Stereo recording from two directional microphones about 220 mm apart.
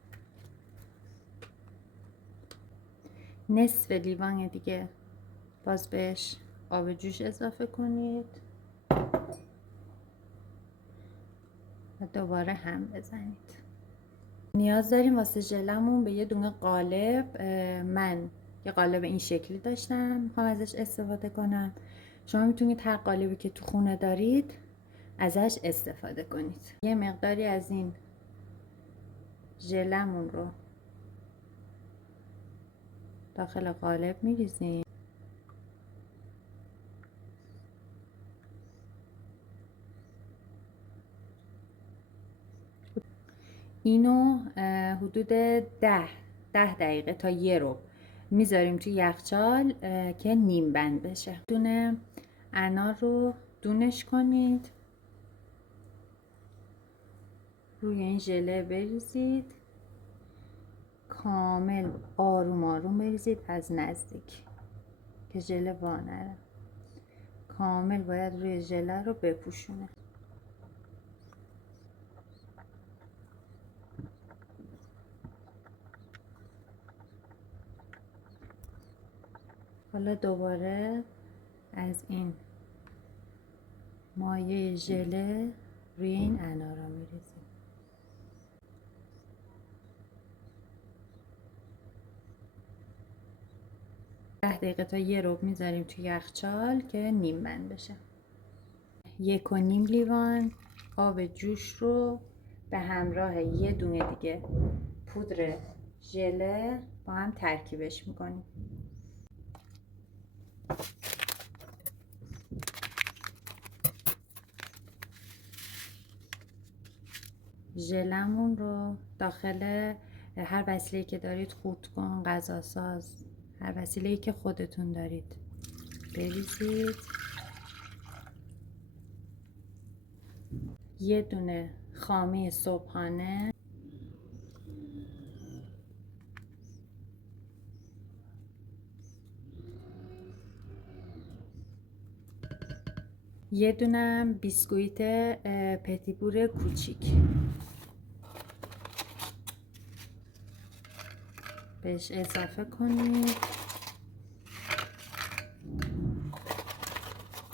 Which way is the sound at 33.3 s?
50° left (ahead or behind).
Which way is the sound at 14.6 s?
40° left (ahead or behind).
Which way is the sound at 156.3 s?
15° left (ahead or behind).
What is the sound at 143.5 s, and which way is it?
Speech, 45° left (ahead or behind).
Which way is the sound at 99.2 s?
50° left (ahead or behind).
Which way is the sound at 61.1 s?
45° left (ahead or behind).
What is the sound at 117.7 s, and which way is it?
Speech, 45° left (ahead or behind).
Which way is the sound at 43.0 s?
45° left (ahead or behind).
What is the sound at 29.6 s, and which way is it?
A woman's voice, 45° left (ahead or behind).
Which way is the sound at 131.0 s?
45° left (ahead or behind).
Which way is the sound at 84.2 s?
45° left (ahead or behind).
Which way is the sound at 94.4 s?
45° left (ahead or behind).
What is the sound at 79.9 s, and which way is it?
Speech, 50° left (ahead or behind).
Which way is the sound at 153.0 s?
20° left (ahead or behind).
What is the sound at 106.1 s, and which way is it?
Speech, 50° left (ahead or behind).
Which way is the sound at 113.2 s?
15° left (ahead or behind).